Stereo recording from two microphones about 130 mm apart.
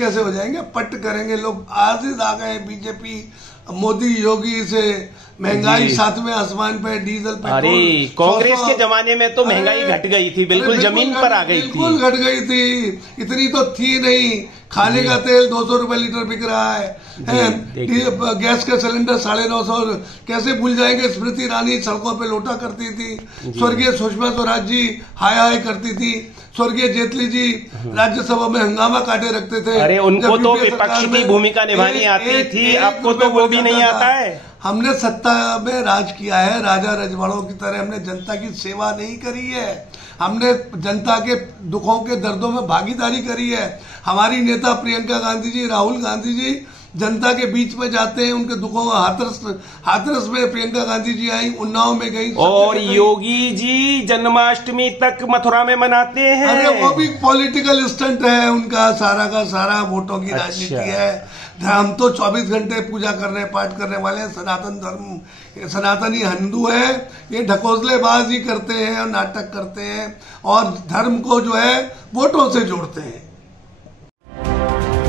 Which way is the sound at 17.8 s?
5° right (ahead or behind).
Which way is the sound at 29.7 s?
45° right (ahead or behind).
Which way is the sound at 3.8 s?
Centre (ahead or behind).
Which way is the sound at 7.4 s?
35° right (ahead or behind).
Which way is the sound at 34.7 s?
Centre (ahead or behind).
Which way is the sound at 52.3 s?
40° right (ahead or behind).